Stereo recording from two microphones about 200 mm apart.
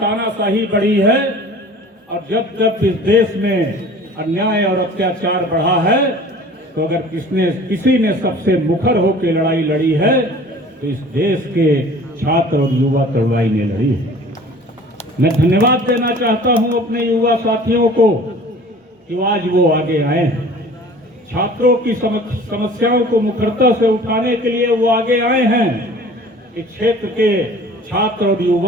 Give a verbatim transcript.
तानाशाही बढ़ी है और जब जब इस देश में अन्याय और अत्याचार बढ़ा है तो अगर किसने किसी ने सबसे मुखर होकर लड़ाई लड़ी है तो इस देश के छात्र और युवा तरुणाई ने लड़ी है। मैं धन्यवाद देना चाहता हूं अपने युवा साथियों को कि आज वो आगे आए हैं, छात्रों की समस्याओं को मुखरता से उठाने के लिए वो आगे आए हैं। इस क्षेत्र के छात्र और युवा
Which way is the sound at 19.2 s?
50° right (ahead or behind).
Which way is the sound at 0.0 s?
55° right (ahead or behind).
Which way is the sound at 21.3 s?
50° right (ahead or behind).